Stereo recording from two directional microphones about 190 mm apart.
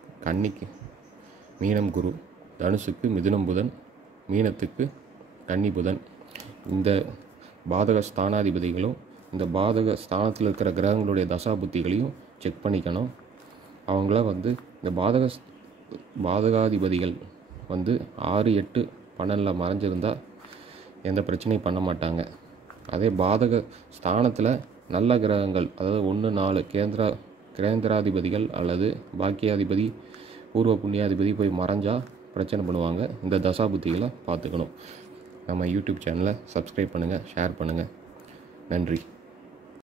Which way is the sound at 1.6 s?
40° right (ahead or behind).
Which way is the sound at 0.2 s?
40° right (ahead or behind).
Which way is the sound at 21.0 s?
35° right (ahead or behind).